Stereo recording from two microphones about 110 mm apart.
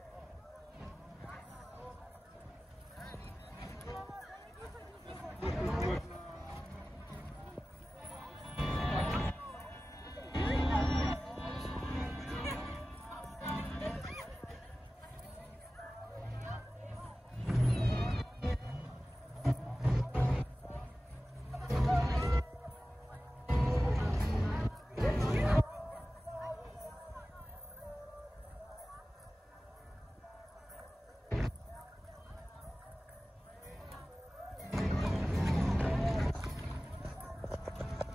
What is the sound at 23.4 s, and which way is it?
Music, centre (ahead or behind).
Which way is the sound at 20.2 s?
15° left (ahead or behind).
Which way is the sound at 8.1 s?
5° right (ahead or behind).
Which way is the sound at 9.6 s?
30° left (ahead or behind).